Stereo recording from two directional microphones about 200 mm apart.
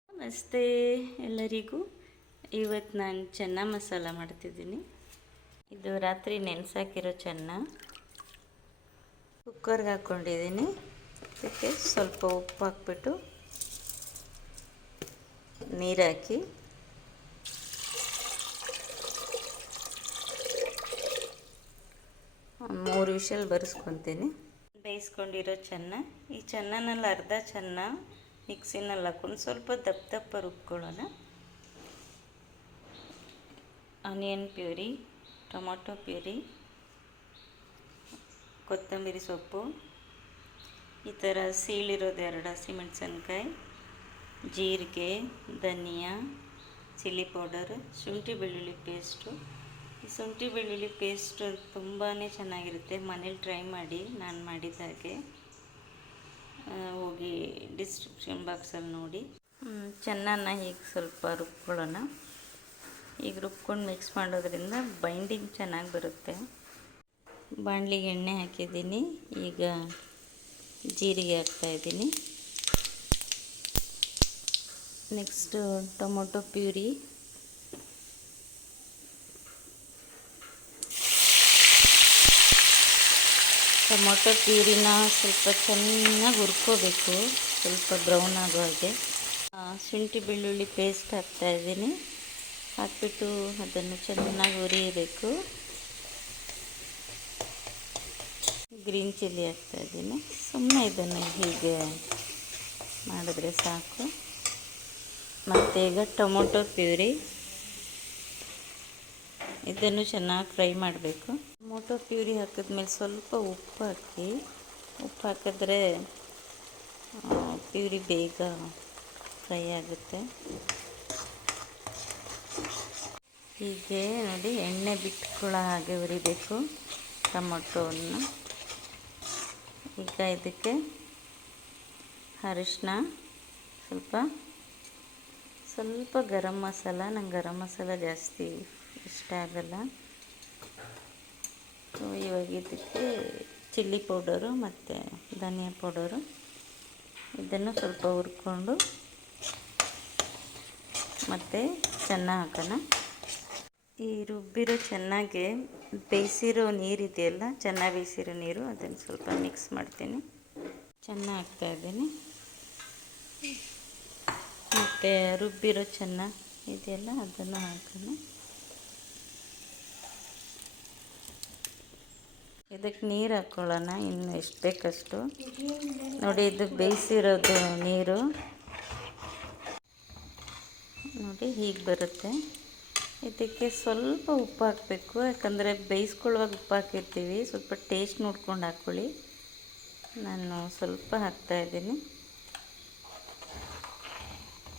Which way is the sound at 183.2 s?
10° left (ahead or behind).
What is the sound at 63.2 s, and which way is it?
Speech, 5° left (ahead or behind).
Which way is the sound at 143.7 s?
10° left (ahead or behind).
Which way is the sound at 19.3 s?
55° right (ahead or behind).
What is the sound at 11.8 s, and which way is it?
Speech, 20° left (ahead or behind).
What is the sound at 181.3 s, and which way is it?
Speech, 10° left (ahead or behind).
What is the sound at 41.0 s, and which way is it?
A woman's voice, 5° left (ahead or behind).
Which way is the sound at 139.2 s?
5° left (ahead or behind).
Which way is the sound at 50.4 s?
5° left (ahead or behind).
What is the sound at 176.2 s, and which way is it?
Speech, 10° left (ahead or behind).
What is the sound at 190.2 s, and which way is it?
Speech, 5° left (ahead or behind).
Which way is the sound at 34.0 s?
Centre (ahead or behind).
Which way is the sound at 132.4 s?
5° left (ahead or behind).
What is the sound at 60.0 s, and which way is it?
Speech, 5° left (ahead or behind).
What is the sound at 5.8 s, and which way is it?
A woman's voice, centre (ahead or behind).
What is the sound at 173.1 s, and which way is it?
Speech, 10° left (ahead or behind).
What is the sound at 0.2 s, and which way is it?
A woman's voice, 5° left (ahead or behind).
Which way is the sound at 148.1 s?
10° left (ahead or behind).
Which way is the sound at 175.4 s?
40° right (ahead or behind).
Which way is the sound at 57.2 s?
5° left (ahead or behind).